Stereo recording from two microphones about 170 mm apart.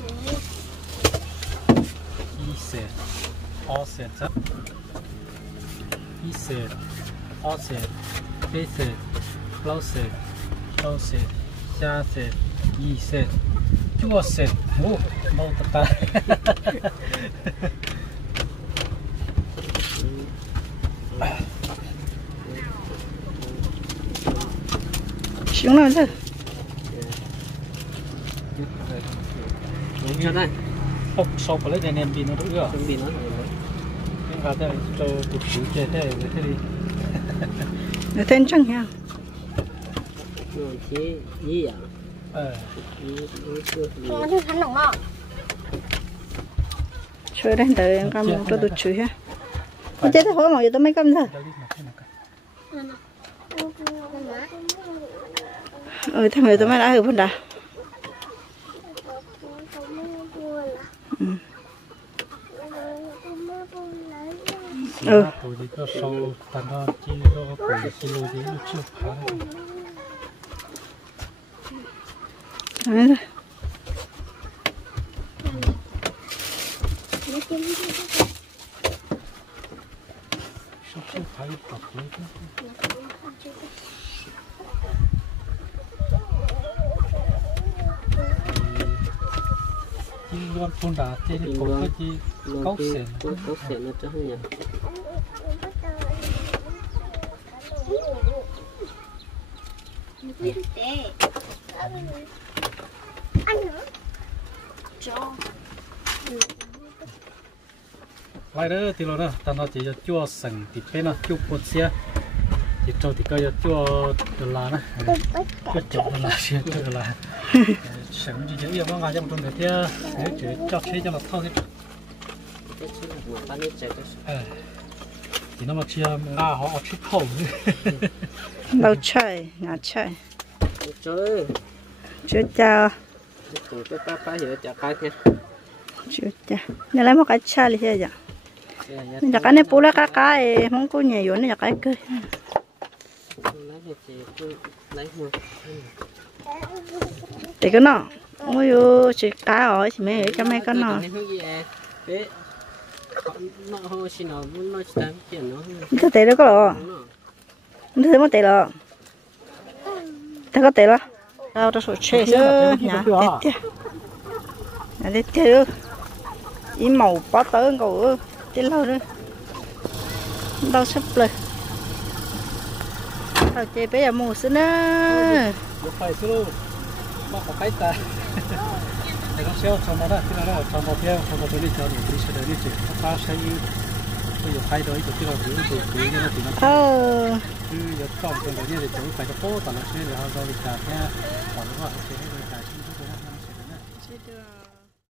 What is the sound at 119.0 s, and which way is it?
Speech, centre (ahead or behind).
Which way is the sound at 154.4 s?
10° right (ahead or behind).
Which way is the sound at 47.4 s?
10° left (ahead or behind).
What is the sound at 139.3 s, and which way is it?
Speech, 10° left (ahead or behind).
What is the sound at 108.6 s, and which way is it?
Speech, centre (ahead or behind).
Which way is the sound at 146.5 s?
5° right (ahead or behind).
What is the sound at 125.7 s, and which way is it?
Speech, 5° right (ahead or behind).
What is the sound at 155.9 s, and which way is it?
Speech, 15° left (ahead or behind).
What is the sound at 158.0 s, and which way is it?
Speech, 10° left (ahead or behind).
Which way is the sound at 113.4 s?
10° right (ahead or behind).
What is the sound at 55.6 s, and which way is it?
Speech, 5° left (ahead or behind).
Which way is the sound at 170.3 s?
5° right (ahead or behind).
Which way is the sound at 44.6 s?
25° right (ahead or behind).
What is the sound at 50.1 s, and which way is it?
A woman's voice, 20° left (ahead or behind).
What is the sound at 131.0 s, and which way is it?
Speech, 15° left (ahead or behind).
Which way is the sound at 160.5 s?
10° left (ahead or behind).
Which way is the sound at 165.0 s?
10° left (ahead or behind).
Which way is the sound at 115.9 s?
Centre (ahead or behind).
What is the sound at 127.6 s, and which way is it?
Speech, centre (ahead or behind).